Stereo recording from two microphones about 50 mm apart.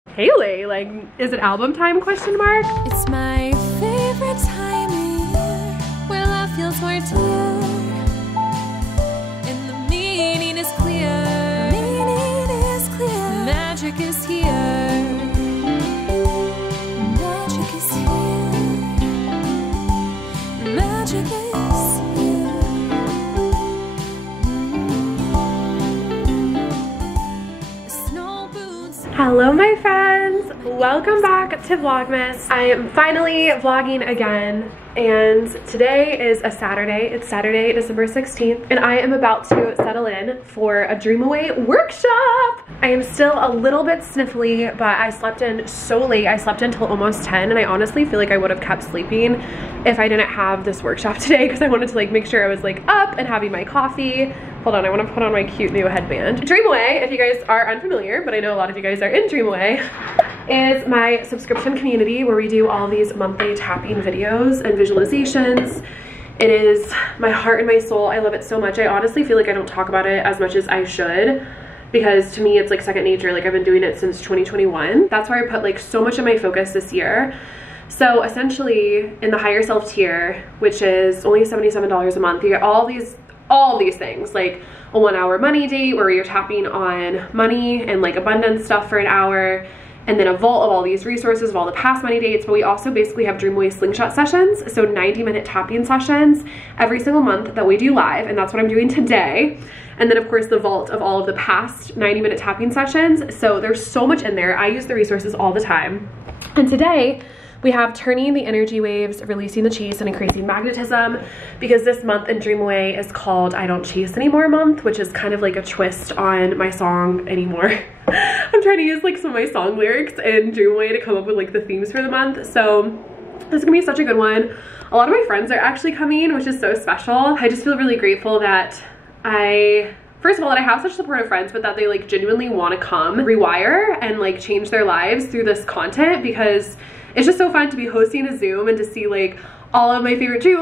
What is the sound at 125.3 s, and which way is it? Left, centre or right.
A woman's voice, left.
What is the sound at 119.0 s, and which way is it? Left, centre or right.
Speech, centre.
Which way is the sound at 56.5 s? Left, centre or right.
Left.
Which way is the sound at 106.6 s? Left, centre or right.
Left.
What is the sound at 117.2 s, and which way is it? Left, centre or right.
A woman's voice, left.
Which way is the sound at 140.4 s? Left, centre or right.
Centre.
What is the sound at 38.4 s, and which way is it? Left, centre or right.
A woman's voice, left.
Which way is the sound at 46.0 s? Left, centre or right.
Left.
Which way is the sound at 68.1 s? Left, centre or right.
Centre.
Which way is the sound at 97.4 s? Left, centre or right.
Centre.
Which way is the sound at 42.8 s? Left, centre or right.
Left.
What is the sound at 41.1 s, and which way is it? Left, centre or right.
Music, centre.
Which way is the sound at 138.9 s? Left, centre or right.
Left.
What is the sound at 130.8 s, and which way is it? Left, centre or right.
A woman's voice, left.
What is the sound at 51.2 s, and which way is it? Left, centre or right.
A woman's voice, left.